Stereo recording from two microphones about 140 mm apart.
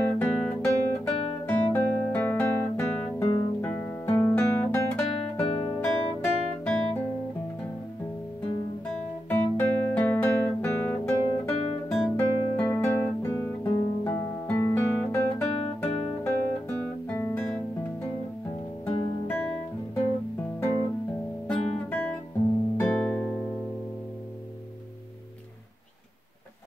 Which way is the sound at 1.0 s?
10° left (ahead or behind).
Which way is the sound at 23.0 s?
5° left (ahead or behind).